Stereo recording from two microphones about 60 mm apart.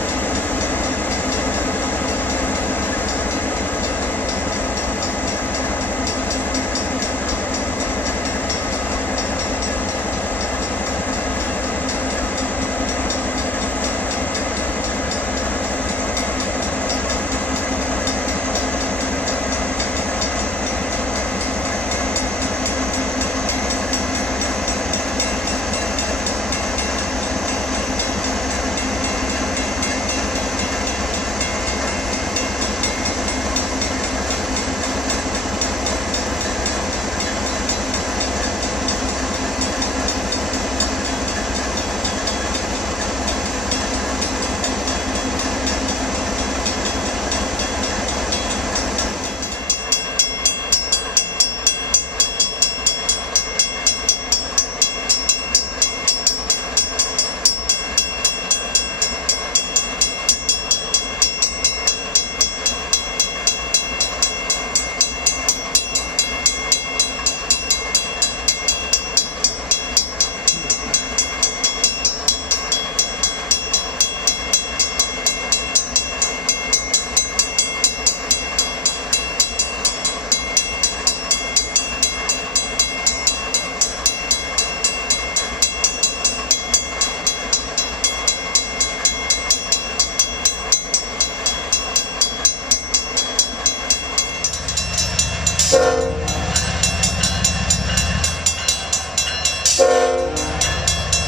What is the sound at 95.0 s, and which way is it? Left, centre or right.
Train, centre.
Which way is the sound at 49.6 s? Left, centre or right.
Left.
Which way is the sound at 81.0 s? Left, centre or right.
Left.